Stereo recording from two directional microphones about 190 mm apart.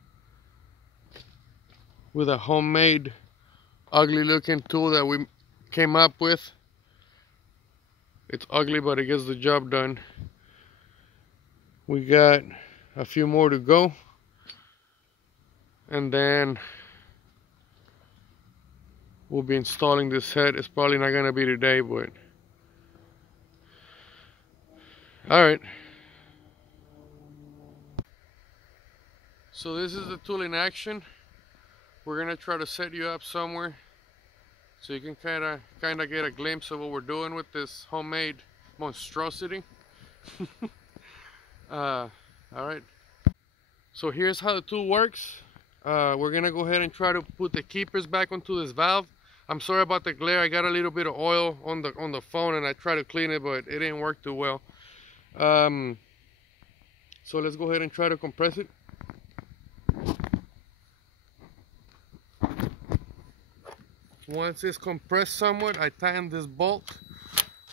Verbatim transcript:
with a homemade ugly looking tool that we came up with. It's ugly, but it gets the job done. We got a few more to go, and then we'll be installing this head. It's probably not gonna be today, but all right. So this is the tool in action. We're gonna try to set you up somewhere so you can kind of kind of get a glimpse of what we're doing with this homemade monstrosity. uh, all right. So here's how the tool works. Uh, we're gonna go ahead and try to put the keepers back onto this valve. I'm sorry about the glare. I got a little bit of oil on the on the phone and I tried to clean it, but it didn't work too well. Um, so let's go ahead and try to compress it. Once it's compressed somewhat, I tighten this bolt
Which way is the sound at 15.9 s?
10° left (ahead or behind).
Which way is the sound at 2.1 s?
35° left (ahead or behind).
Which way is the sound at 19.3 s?
10° left (ahead or behind).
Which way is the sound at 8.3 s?
10° left (ahead or behind).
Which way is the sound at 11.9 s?
40° left (ahead or behind).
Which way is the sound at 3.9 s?
20° left (ahead or behind).